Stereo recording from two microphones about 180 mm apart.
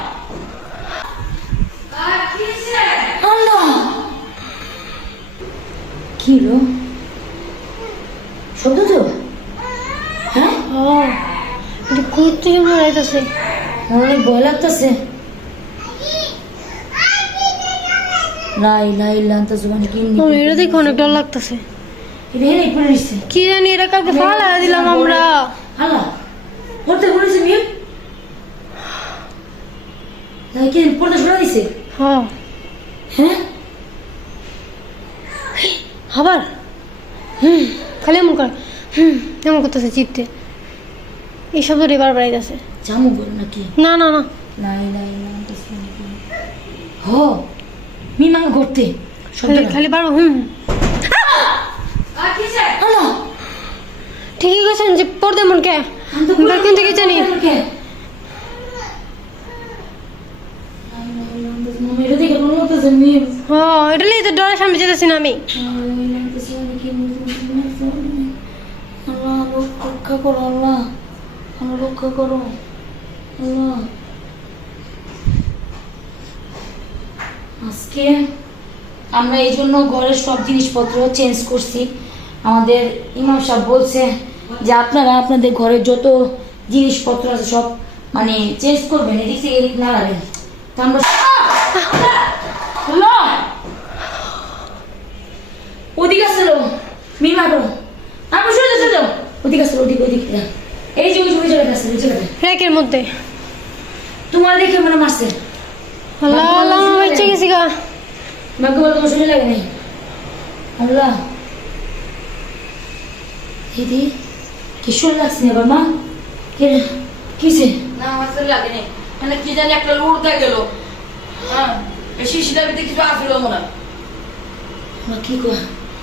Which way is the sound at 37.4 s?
25° right (ahead or behind).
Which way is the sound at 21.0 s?
10° right (ahead or behind).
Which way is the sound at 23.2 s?
10° right (ahead or behind).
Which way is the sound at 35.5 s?
20° right (ahead or behind).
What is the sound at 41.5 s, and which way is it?
A woman's voice, 20° right (ahead or behind).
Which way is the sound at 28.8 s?
15° right (ahead or behind).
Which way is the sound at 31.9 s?
15° right (ahead or behind).